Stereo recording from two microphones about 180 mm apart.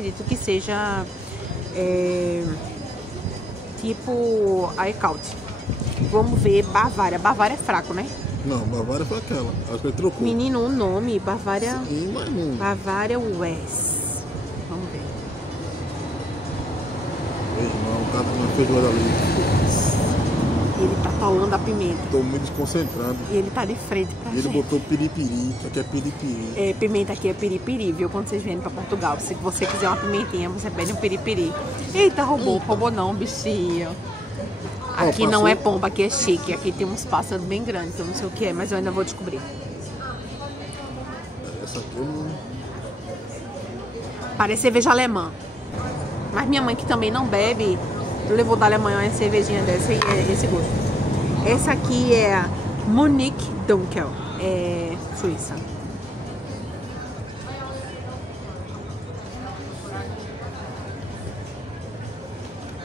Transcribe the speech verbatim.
Acredito que seja é, tipo a Ecaut. Vamos ver Bavária. Bavária é fraco, né? Não, Bavária foi aquela. Acho que ele trocou. Menino, o nome, Bavária. Sim, mas não. Bavária West. Vamos ver. Não, o cara tá na feijoada ali. Ele tá atolando a pimenta. Tô muito desconcentrado. E ele tá de frente pra ele gente. Ele botou piripiri, aqui é piripiri. É, pimenta aqui é piripiri, viu? Quando vocês vêm pra Portugal. Se você quiser uma pimentinha, você pede um piripiri. Eita, roubou. Eita. Roubou não, bichinho. Aqui oh, não é pomba, aqui é chique. Aqui tem uns pássaros bem grandes, eu não sei o que é, mas eu ainda vou descobrir. Essa aqui não... Parece cerveja alemã. Mas minha mãe, que também não bebe, levou da Alemanha uma cervejinha dessa e é esse gosto. Essa aqui é a Monique Dunkel, é suíça.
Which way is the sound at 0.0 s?
5° right (ahead or behind).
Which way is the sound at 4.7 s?
5° right (ahead or behind).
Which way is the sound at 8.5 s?
20° left (ahead or behind).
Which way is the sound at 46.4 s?
5° right (ahead or behind).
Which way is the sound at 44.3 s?
5° right (ahead or behind).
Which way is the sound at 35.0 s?
5° right (ahead or behind).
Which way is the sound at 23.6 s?
5° right (ahead or behind).